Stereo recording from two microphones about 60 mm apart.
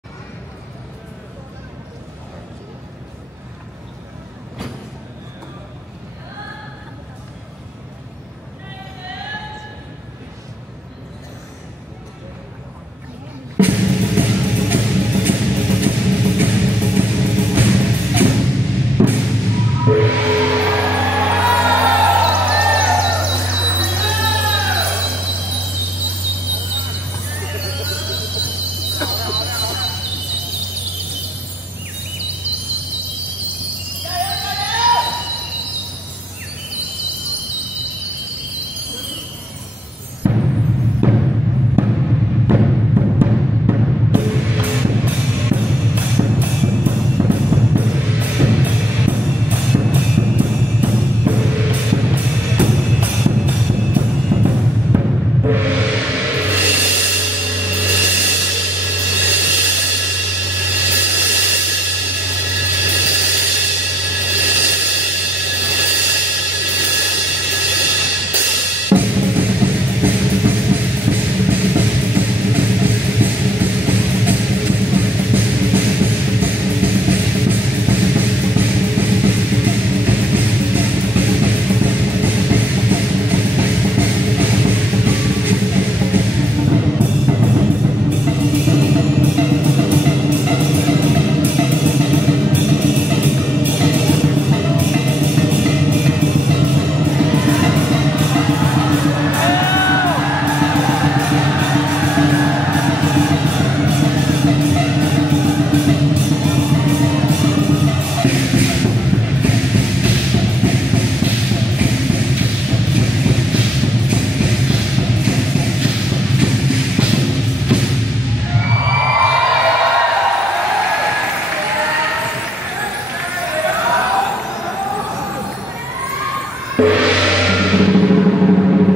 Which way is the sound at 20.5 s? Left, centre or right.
Right.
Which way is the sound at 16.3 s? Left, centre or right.
Right.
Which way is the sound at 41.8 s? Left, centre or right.
Right.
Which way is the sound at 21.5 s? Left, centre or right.
Right.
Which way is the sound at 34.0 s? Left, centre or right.
Right.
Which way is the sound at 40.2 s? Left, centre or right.
Right.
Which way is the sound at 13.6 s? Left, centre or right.
Right.